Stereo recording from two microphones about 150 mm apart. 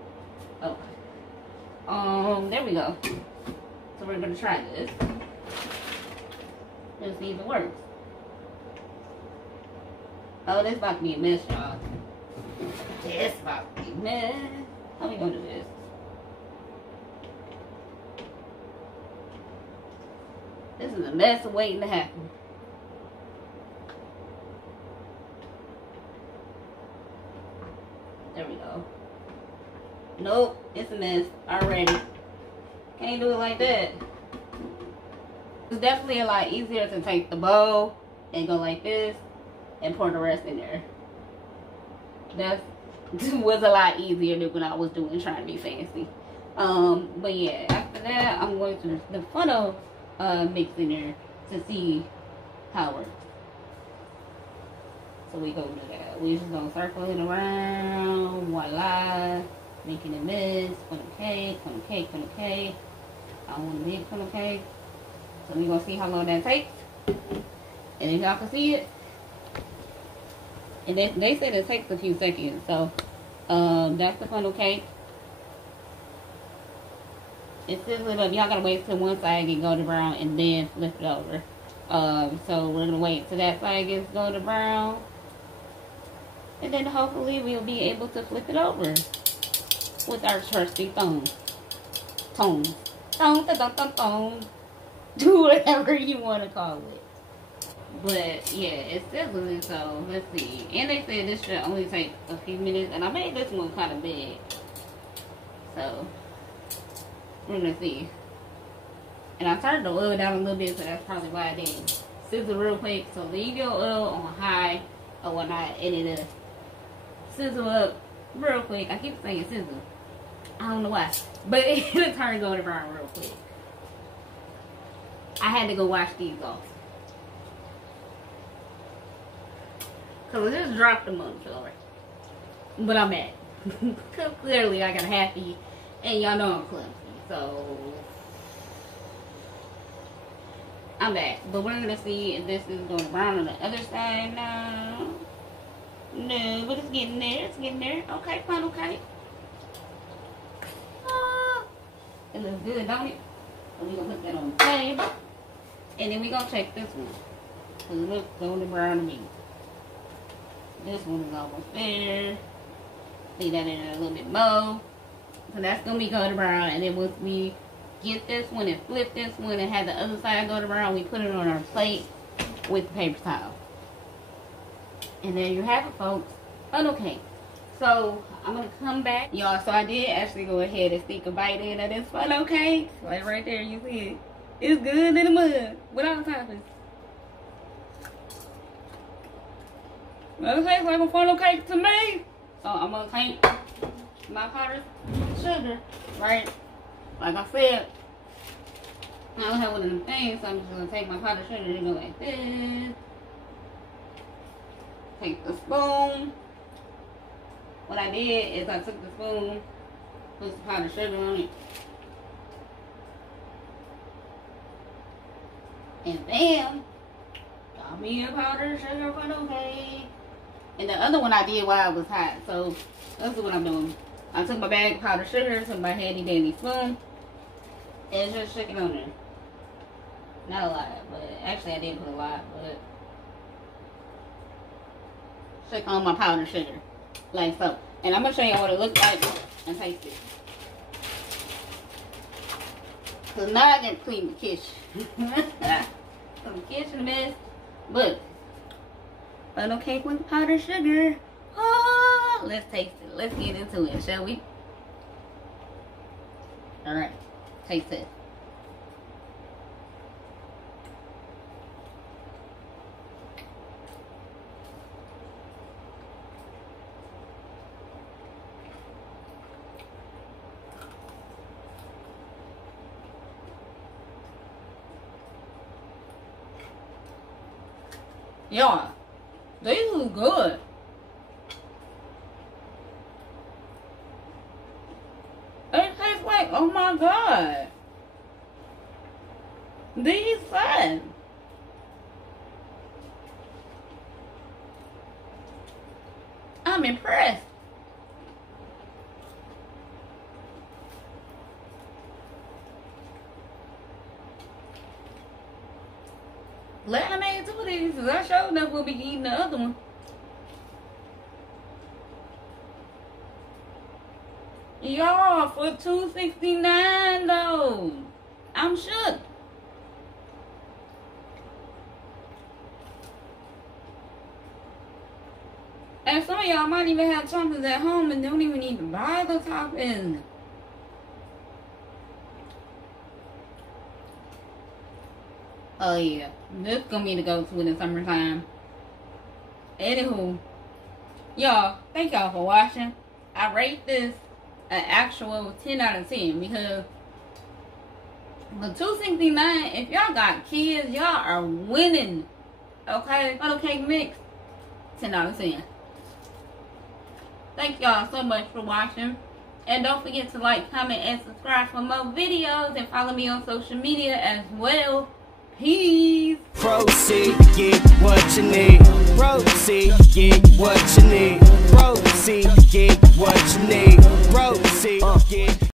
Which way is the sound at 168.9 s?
5° right (ahead or behind).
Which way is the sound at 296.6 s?
5° right (ahead or behind).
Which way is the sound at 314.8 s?
10° right (ahead or behind).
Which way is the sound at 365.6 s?
5° right (ahead or behind).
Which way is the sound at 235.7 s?
5° left (ahead or behind).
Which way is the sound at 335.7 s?
5° right (ahead or behind).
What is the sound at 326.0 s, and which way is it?
A woman's voice, centre (ahead or behind).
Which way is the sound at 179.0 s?
10° right (ahead or behind).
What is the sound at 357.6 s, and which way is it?
A woman's voice, 5° right (ahead or behind).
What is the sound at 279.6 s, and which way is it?
A woman's voice, 5° right (ahead or behind).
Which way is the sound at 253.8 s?
10° right (ahead or behind).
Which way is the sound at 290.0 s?
10° right (ahead or behind).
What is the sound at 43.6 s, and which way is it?
A woman's voice, 5° right (ahead or behind).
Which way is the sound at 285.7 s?
10° right (ahead or behind).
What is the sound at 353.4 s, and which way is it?
A woman's voice, 10° right (ahead or behind).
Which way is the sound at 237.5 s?
15° left (ahead or behind).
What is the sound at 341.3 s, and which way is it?
A woman's voice, 5° right (ahead or behind).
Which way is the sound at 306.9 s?
5° right (ahead or behind).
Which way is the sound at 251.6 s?
Centre (ahead or behind).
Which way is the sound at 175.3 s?
10° right (ahead or behind).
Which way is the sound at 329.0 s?
10° right (ahead or behind).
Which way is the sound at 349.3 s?
10° right (ahead or behind).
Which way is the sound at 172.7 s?
Centre (ahead or behind).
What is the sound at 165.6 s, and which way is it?
A woman's voice, 20° right (ahead or behind).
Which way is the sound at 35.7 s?
5° right (ahead or behind).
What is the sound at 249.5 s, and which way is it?
Speech, centre (ahead or behind).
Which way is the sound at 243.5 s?
35° left (ahead or behind).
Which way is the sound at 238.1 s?
30° left (ahead or behind).